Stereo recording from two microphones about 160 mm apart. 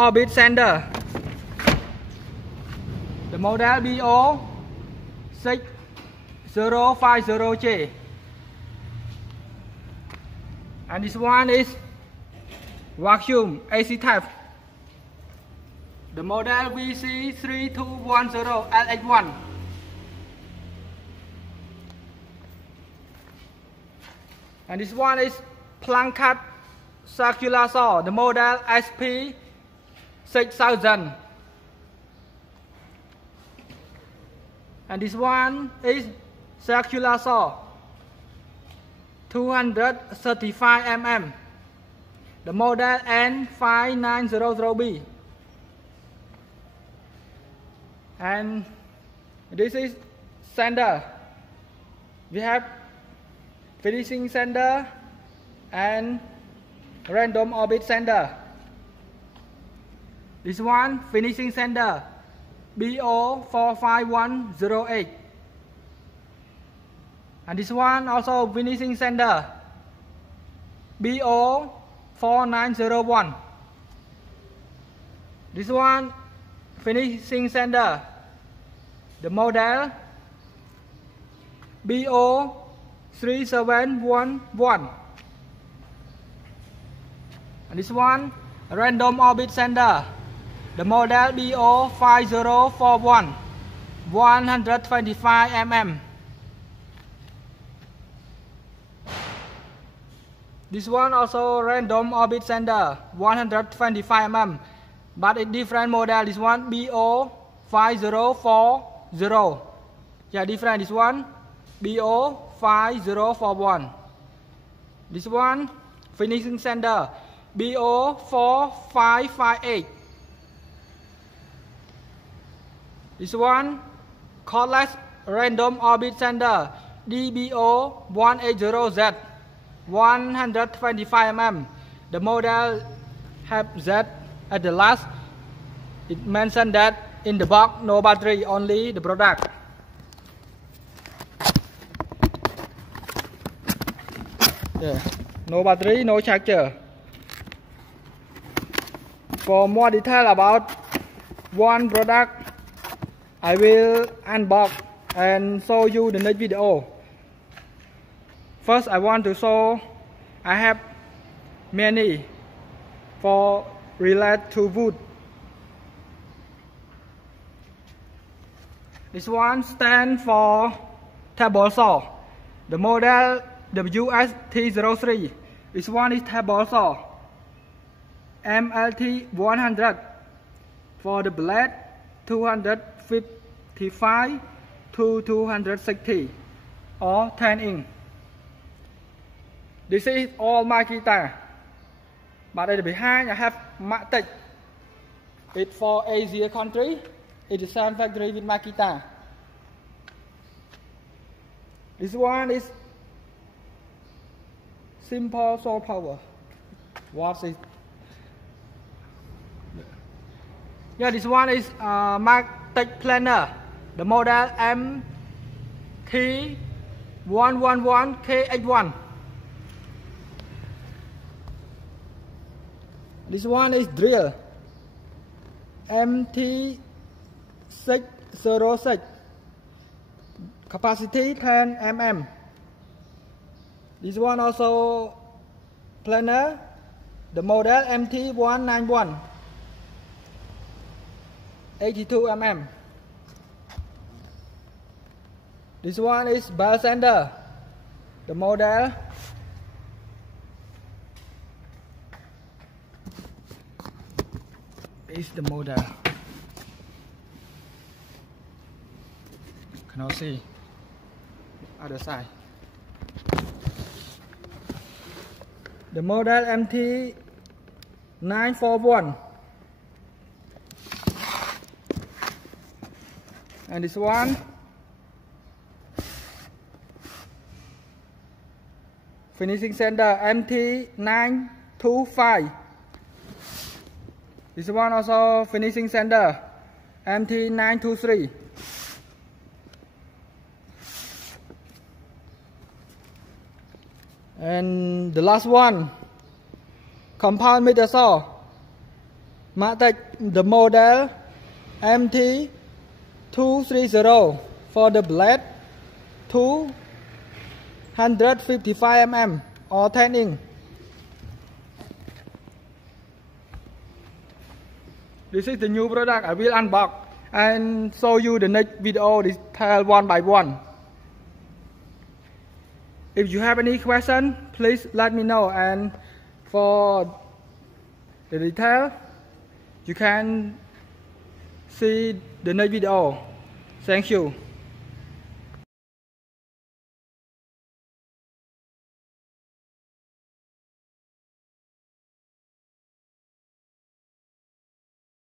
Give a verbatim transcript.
Orbit Sander. The model B O six zero five zero J. And this one is vacuum A C type. The model V C three two one zero L X one. And this one is plunge cut circular saw, the model S P six thousand. And this one is circular saw, two hundred thirty-five millimeters, the model N five nine zero zero B. And this is sander. We have finishing sander and random orbit sander. This one finishing sander B O four five one zero eight. And this one also finishing sander B O four nine zero one. This one finishing sander, the model B O three seven one one. And this one random orbit sander, the model B O five zero four one, one hundred twenty-five millimeters. This one also random orbit sander, one hundred twenty-five millimeters, but a different model. This one B O five zero four zero. Yeah, different. This one B O five zero four one. This one finishing sander B O four five five eight. This one cordless random orbit sander D B O one eight zero Z, one hundred twenty-five millimeters. The model have Z at the last. It mentioned that in the box no battery, only the product. Yeah. No battery, no charger. For more detail about one product, I will unbox and show you the next video. First, I want to show I have many for relate to wood. This one stands for table saw, the model W S T zero three. This one is table saw M L T one hundred. For the blade two hundred fifty-five to two hundred sixty or ten inch. This is all Makita. But at behind, I have Matic. It's for Asia country. It's the same factory with Makita. This one is simple solar power. What is? Yeah, this one is uh, Matic planner. The model M T one one one K H one. This one is drill. M T six zero six. Capacity ten millimeters. This one also planer. The model M T one nine one. eighty-two millimeters. This one is bell sander. The model is the model. Cannot see other side. The model M T nine four one. And this one finishing sander M T nine two five. This one also finishing sander M T nine two three. And the last one, compound miter saw. Matic, the model M T two three zero for the blade two hundred fifty-five millimeters or ten inch. This is the new product. I will unbox and show you the next video detail one by one. If you have any question, please let me know, and for the detail you can see the next video. Thank you.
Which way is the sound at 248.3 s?
20° left (ahead or behind).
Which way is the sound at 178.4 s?
10° left (ahead or behind).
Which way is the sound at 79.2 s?
5° left (ahead or behind).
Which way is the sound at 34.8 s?
5° left (ahead or behind).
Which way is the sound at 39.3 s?
Centre (ahead or behind).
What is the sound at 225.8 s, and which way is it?
Speech, 30° left (ahead or behind).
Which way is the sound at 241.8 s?
35° left (ahead or behind).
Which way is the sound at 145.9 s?
Centre (ahead or behind).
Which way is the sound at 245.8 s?
25° left (ahead or behind).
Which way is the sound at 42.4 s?
5° left (ahead or behind).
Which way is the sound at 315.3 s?
Centre (ahead or behind).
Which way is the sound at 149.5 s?
15° left (ahead or behind).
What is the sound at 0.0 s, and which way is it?
A man's voice, 5° left (ahead or behind).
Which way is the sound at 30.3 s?
5° left (ahead or behind).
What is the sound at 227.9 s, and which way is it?
A man's voice, 35° left (ahead or behind).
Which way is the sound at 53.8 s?
5° left (ahead or behind).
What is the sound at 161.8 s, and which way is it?
A man's voice, 15° left (ahead or behind).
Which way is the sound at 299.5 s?
25° left (ahead or behind).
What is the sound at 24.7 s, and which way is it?
Speech, 5° left (ahead or behind).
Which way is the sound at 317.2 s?
15° left (ahead or behind).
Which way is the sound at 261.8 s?
15° left (ahead or behind).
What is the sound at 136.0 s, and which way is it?
A man's voice, 5° right (ahead or behind).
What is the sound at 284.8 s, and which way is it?
A man's voice, 15° left (ahead or behind).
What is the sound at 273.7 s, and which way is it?
Speech, 20° left (ahead or behind).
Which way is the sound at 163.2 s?
10° left (ahead or behind).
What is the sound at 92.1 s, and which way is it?
A man's voice, 5° right (ahead or behind).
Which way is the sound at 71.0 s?
5° left (ahead or behind).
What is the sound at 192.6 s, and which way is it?
A man's voice, 15° left (ahead or behind).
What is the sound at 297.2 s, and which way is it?
A man's voice, 25° left (ahead or behind).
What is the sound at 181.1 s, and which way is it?
A man's voice, 10° left (ahead or behind).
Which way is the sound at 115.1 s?
5° right (ahead or behind).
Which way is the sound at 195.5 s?
25° left (ahead or behind).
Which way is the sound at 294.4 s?
25° left (ahead or behind).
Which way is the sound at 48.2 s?
5° left (ahead or behind).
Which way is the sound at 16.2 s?
10° left (ahead or behind).